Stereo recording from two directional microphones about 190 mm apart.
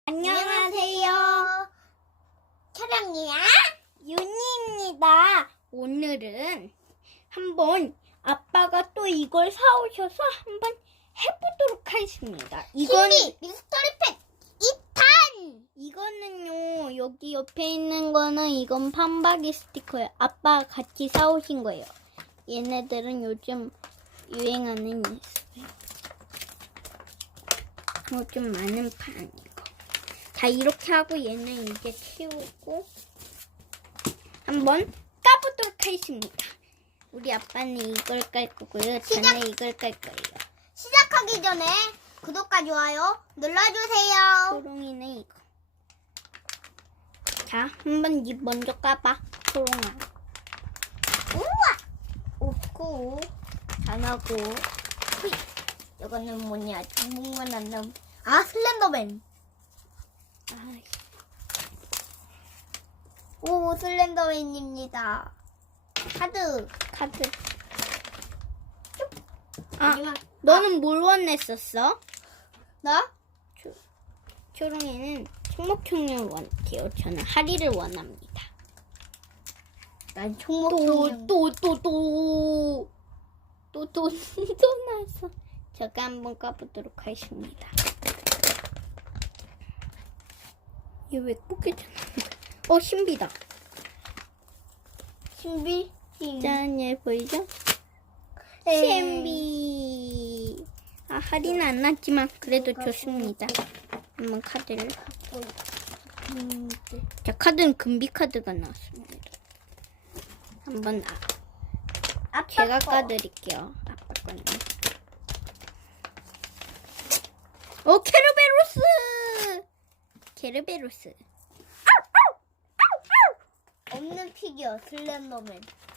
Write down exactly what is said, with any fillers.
안녕하세요. 촬영이야 윤희입니다. 오늘은 한번 아빠가 또 이걸 사오셔서 한번 해보도록 하겠습니다. 이건 미스터리 팩 이 탄! 이거는요, 여기 옆에 있는 거는 이건 판박이 스티커예요. 아빠가 같이 사오신 거예요. 얘네들은 요즘 유행하는 있어요. 뭐 좀 많은 판 이거. 자, 이렇게 하고 얘는 이제 치우고 한번 까보도록 하겠습니다. 우리 아빠는 이걸 깔 거고요. 시작! 저는 이걸 깔 거예요. 시작하기 전에 구독과 좋아요 눌러주세요. 초롱이는 이거. 자, 한번 니 먼저 까봐, 초롱아. 우와! 없고, 잘하고. 이거는 뭐냐? 주문만 안 나오면. 아, 슬렌더맨. 아이. 오, 슬렌더맨입니다. 카드. 카드. 아, 마지막. 너는 아. 뭘 원했었어? 나? 초, 초롱이는 총목총을 원해요. 저는 하리를 원합니다. 난 총목총. 또, 또, 또, 또. 또, 또, 또 나왔어. 제가 한번 까보도록 하겠습니다. 얘 왜 뽑겠잖아. 어, 신비다. 신비? 짠, 얘 보이죠? 에이. 신비. 아, 할인은 안 났지만 그래도 좋습니다. 한번 카드를. 음, 네. 자, 카드는 금비 카드가 나왔습니다. 한번 아, 제가 까드릴게요. 아빠 거는. 오, 케르베로스! 케르베로스. 없는 피규어, 슬렌더맨.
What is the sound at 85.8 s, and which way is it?
Speech, 30° right (ahead or behind).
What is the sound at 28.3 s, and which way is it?
Speech, 50° right (ahead or behind).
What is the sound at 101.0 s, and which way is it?
Speech, 45° right (ahead or behind).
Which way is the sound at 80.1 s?
15° left (ahead or behind).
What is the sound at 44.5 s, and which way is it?
Speech, 40° right (ahead or behind).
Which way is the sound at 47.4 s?
40° right (ahead or behind).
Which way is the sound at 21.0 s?
30° right (ahead or behind).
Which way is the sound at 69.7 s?
45° right (ahead or behind).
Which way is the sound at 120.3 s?
50° right (ahead or behind).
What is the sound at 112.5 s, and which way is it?
Speech, 40° right (ahead or behind).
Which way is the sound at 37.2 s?
45° right (ahead or behind).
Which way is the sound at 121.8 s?
50° right (ahead or behind).